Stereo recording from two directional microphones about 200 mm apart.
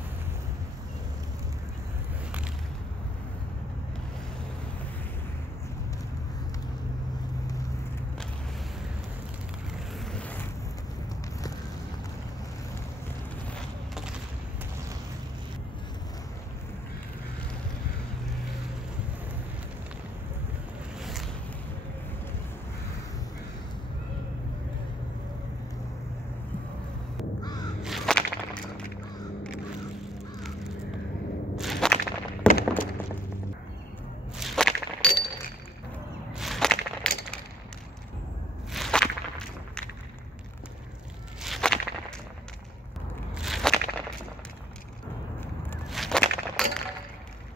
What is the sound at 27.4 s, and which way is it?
Crow, 20° left (ahead or behind).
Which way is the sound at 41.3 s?
Centre (ahead or behind).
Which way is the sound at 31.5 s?
Centre (ahead or behind).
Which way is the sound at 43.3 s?
Centre (ahead or behind).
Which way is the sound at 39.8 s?
5° left (ahead or behind).